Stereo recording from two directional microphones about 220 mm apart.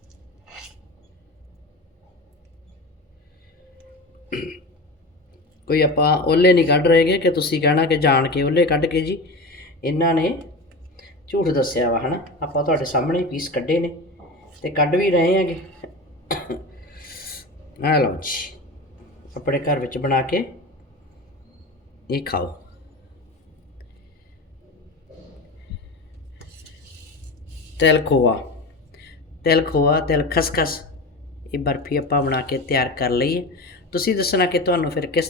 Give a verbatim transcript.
ਕੋਈ ਆਪਾਂ ਓਲੇ ਨਹੀਂ ਕੱਢ ਰਹੇਗੇ ਕਿ ਤੁਸੀਂ ਕਹਿਣਾ ਕਿ ਜਾਣ ਕੇ ਓਲੇ ਕੱਢ ਕੇ ਜੀ ਇਹਨਾਂ ਨੇ ਝੂਠ ਦੱਸਿਆ ਵਾ ਹੈ ਨਾ। ਆਪਾਂ ਤੁਹਾਡੇ ਸਾਹਮਣੇ ਪੀਸ ਕੱਢੇ ਨੇ ਤੇ ਕੱਢ ਵੀ ਰਹੇ ਹੈਗੇ। ਆ ਲਓ ਜੀ, ਆਪਣੇ ਘਰ ਵਿੱਚ ਬਣਾ ਕੇ ਇਹ ਖਾਓ। ਤਿਲ ਖੋਆ, ਤਿਲ ਖੋਆ, ਤਿਲ ਖਸਖਸ, ਇਹ ਬਰਫੀ ਆਪਾਂ ਬਣਾ ਕੇ ਤਿਆਰ ਕਰ ਲਈ ਹੈ। ਤੁਸੀਂ ਦੱਸਣਾ ਕਿ ਤੁਹਾਨੂੰ ਫਿਰ ਕਿਸ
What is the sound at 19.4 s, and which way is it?
Speech, 40° left (ahead or behind).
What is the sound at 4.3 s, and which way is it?
Burping, 40° left (ahead or behind).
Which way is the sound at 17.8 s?
45° left (ahead or behind).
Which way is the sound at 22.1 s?
45° left (ahead or behind).